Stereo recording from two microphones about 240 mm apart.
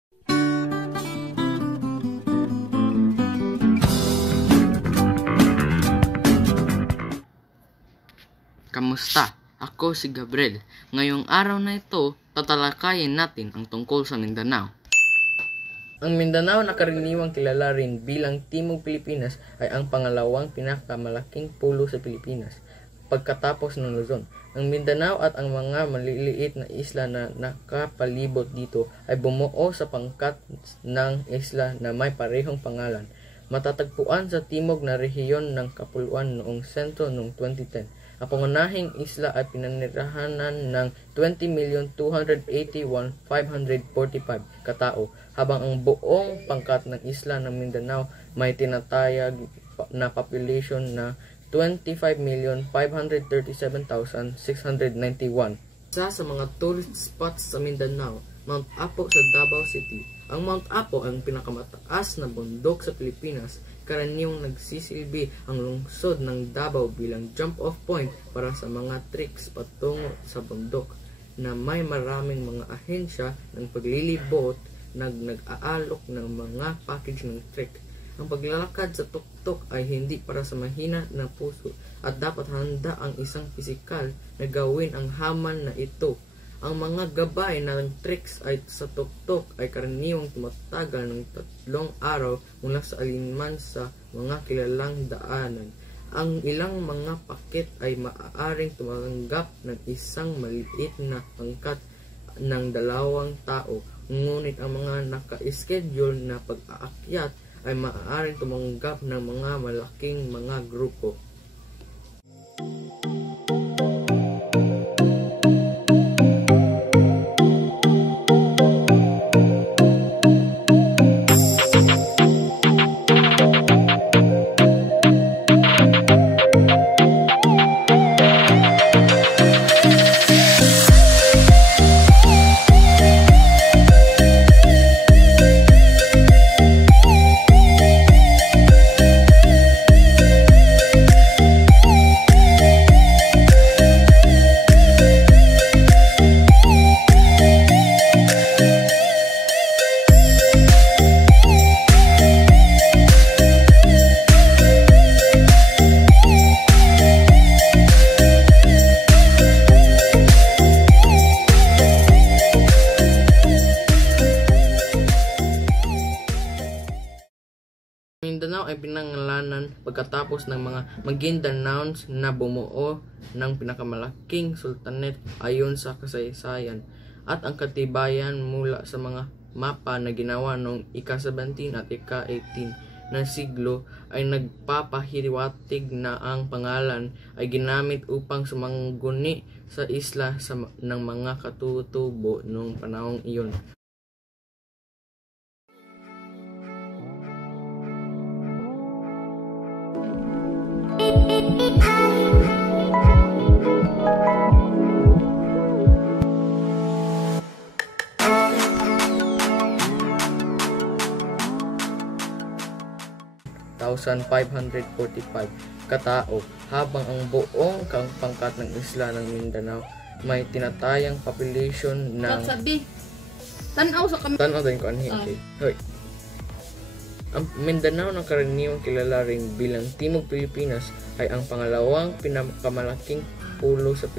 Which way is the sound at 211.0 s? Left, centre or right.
Centre.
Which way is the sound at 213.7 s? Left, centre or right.
Centre.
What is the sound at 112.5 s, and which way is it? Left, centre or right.
Music, centre.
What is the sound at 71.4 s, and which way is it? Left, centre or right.
Speech, centre.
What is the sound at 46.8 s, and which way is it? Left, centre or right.
Speech, centre.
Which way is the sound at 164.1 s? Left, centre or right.
Centre.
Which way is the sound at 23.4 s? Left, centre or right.
Centre.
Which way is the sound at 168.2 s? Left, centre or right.
Centre.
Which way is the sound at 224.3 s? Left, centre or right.
Centre.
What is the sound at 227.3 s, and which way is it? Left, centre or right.
Speech, centre.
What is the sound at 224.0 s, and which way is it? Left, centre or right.
Speech, centre.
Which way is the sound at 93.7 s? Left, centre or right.
Centre.